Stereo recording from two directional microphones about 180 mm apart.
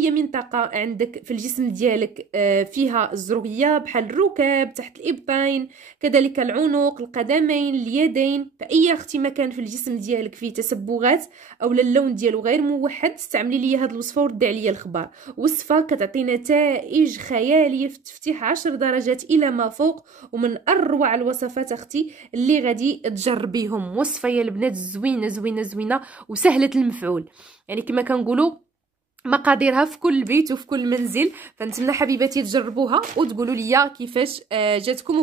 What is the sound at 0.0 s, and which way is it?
A woman's voice, 50° right (ahead or behind).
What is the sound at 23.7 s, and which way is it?
Speech, 5° right (ahead or behind).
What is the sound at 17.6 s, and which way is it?
A woman's voice, 45° right (ahead or behind).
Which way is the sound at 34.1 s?
30° right (ahead or behind).